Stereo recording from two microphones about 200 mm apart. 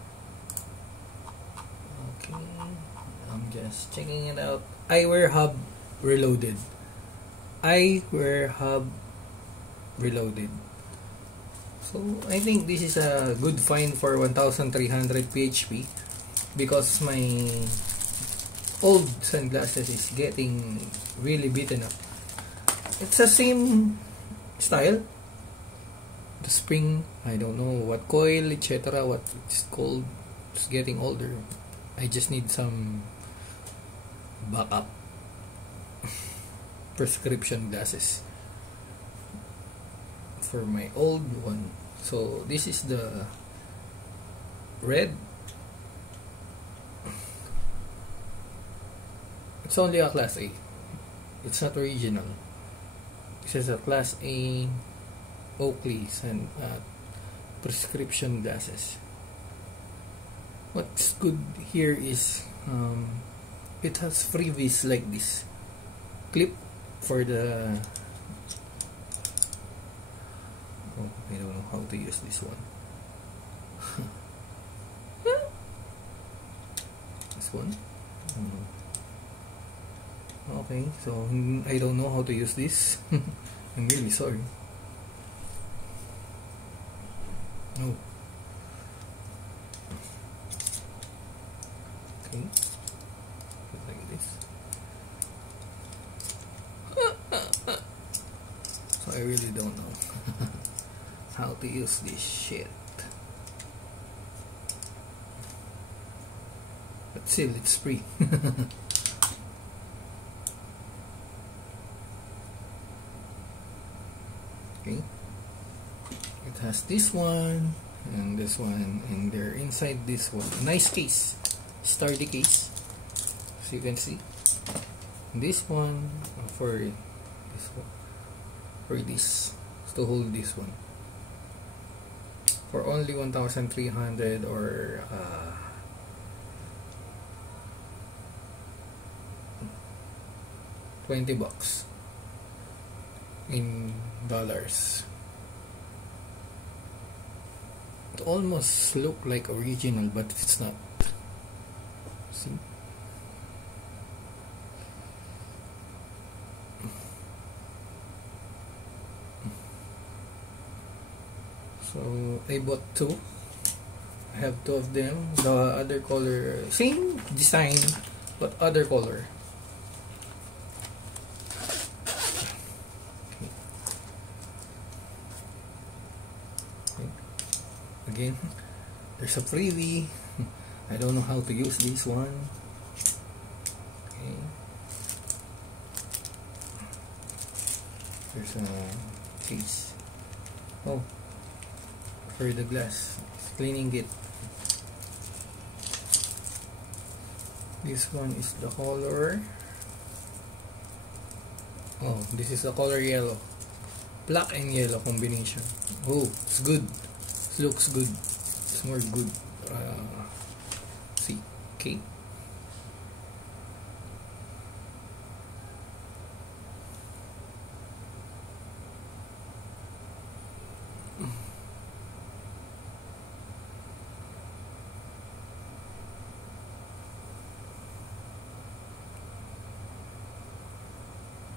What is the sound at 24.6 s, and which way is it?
Speech, 50° left (ahead or behind).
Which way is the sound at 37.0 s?
50° left (ahead or behind).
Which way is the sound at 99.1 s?
50° left (ahead or behind).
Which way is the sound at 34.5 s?
45° left (ahead or behind).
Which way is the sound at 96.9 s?
50° left (ahead or behind).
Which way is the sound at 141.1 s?
55° left (ahead or behind).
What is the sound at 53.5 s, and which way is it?
Speech, 50° left (ahead or behind).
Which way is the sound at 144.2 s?
50° left (ahead or behind).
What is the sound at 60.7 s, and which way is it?
Speech, 45° left (ahead or behind).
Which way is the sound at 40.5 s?
45° left (ahead or behind).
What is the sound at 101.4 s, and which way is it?
Speech, 50° left (ahead or behind).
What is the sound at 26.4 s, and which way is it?
Speech, 45° left (ahead or behind).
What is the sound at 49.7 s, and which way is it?
Speech, 45° left (ahead or behind).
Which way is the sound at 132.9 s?
55° left (ahead or behind).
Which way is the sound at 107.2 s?
50° left (ahead or behind).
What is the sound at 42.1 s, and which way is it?
Speech, 55° left (ahead or behind).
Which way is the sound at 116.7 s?
50° left (ahead or behind).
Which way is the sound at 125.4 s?
45° left (ahead or behind).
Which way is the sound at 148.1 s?
45° left (ahead or behind).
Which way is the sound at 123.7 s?
45° left (ahead or behind).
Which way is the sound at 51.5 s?
50° left (ahead or behind).